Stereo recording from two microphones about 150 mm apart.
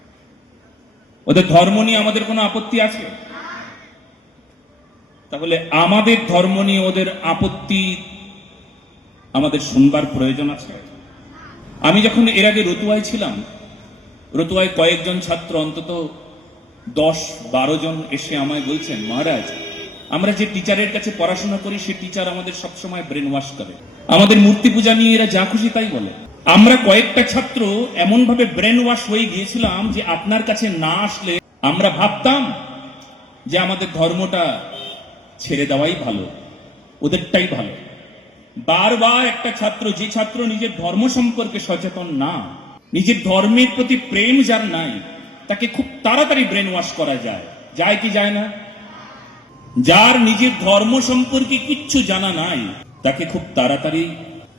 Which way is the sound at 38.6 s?
45° left (ahead or behind).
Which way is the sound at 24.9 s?
45° left (ahead or behind).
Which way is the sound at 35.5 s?
45° left (ahead or behind).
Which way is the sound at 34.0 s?
45° left (ahead or behind).